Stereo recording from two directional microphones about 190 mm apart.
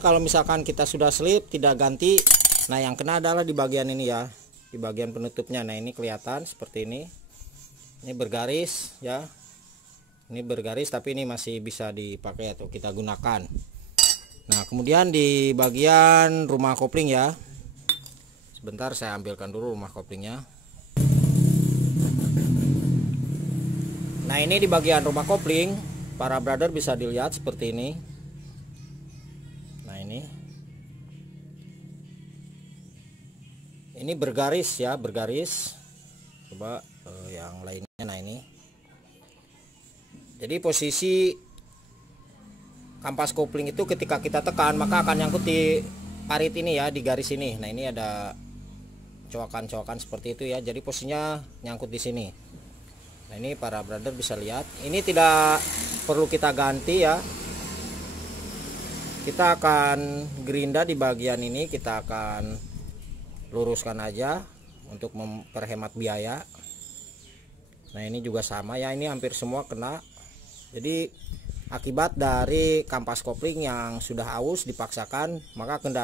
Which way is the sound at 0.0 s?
45° right (ahead or behind).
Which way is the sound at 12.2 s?
40° right (ahead or behind).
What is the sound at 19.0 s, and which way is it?
Speech, 5° right (ahead or behind).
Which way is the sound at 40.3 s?
5° right (ahead or behind).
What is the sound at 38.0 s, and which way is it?
Speech, 20° right (ahead or behind).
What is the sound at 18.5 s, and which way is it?
Speech, 10° right (ahead or behind).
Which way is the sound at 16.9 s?
40° right (ahead or behind).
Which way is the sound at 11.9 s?
20° right (ahead or behind).